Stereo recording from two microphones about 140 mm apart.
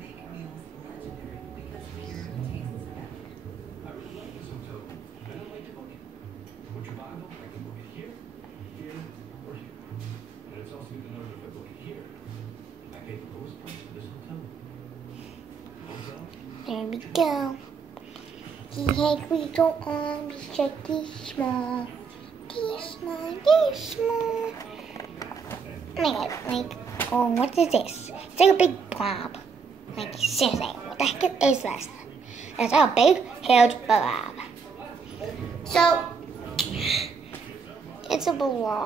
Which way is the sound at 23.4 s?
Centre (ahead or behind).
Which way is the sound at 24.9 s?
25° left (ahead or behind).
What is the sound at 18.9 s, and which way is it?
A child's voice, 5° left (ahead or behind).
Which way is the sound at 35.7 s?
5° left (ahead or behind).